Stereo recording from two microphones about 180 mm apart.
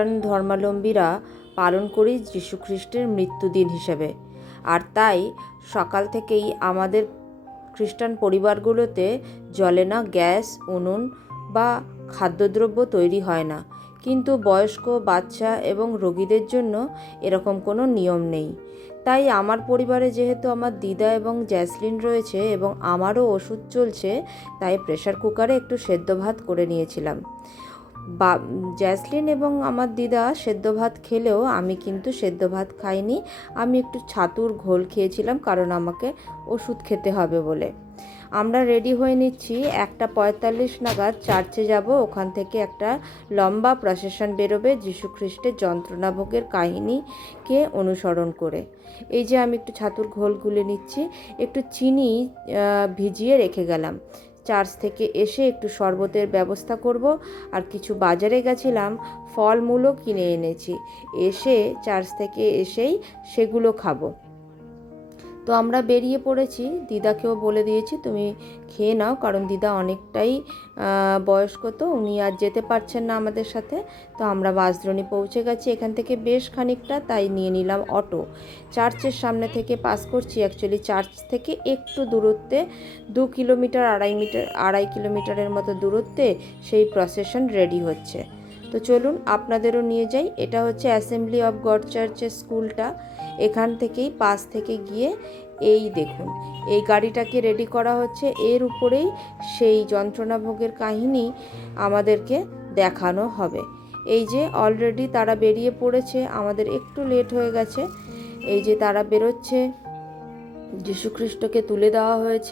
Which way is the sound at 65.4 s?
5° right (ahead or behind).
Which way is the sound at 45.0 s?
5° right (ahead or behind).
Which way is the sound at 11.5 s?
Centre (ahead or behind).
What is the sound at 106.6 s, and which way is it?
A woman's voice, 5° right (ahead or behind).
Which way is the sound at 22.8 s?
5° right (ahead or behind).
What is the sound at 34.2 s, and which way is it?
A woman's voice, 10° right (ahead or behind).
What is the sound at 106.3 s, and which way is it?
Speech, 20° right (ahead or behind).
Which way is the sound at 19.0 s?
15° right (ahead or behind).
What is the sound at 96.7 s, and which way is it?
A woman's voice, 5° right (ahead or behind).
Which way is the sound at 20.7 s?
Centre (ahead or behind).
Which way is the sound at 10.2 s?
15° right (ahead or behind).